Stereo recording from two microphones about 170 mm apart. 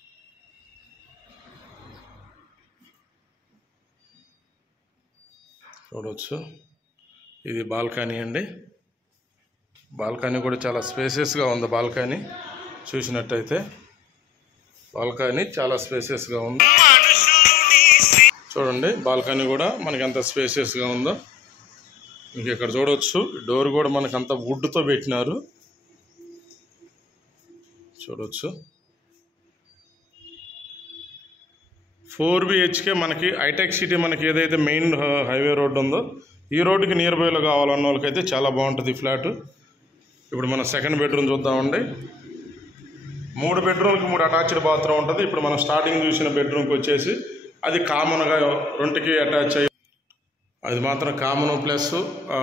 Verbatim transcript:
చూడవచ్చు ఇది బాల్కనీ అండి. బాల్కనీ కూడా చాలా స్పేసెస్గా ఉంది. బాల్కనీ చూసినట్టయితే బాల్కనీ చాలా స్పేసెస్గా ఉంది. చూడండి బాల్కనీ కూడా మనకి ఎంత స్పేసెస్గా ఉందో మీకు ఇక్కడ చూడవచ్చు. డోర్ కూడా మనకు అంత వుడ్తో పెట్టినారు చూడవచ్చు. ఫోర్ బిహెచ్కే మనకి హైటెక్ సిటీ మనకి ఏదైతే మెయిన్ హైవే రోడ్డు ఉందో ఈ రోడ్డుకి నియర్ బైలో కావాలన్న వాళ్ళకైతే చాలా బాగుంటుంది ఫ్లాట్. ఇప్పుడు మనం సెకండ్ బెడ్రూమ్ చూద్దామండి. మూడు బెడ్రూమ్కి మూడు అటాచ్డ్ బాత్రూమ్ ఉంటుంది. ఇప్పుడు మనం స్టార్టింగ్ చూసిన బెడ్రూమ్కి వచ్చేసి అది కామన్గా రెండుకి అటాచ్ అయ్యి అది మాత్రం కామన్ ప్లస్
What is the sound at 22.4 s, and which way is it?
A man's voice, 5° right (ahead or behind).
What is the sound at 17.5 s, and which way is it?
Music, 60° left (ahead or behind).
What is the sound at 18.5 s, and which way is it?
A man's voice, 10° right (ahead or behind).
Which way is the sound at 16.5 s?
55° left (ahead or behind).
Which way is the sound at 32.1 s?
10° right (ahead or behind).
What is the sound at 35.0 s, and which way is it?
A man's voice, 10° right (ahead or behind).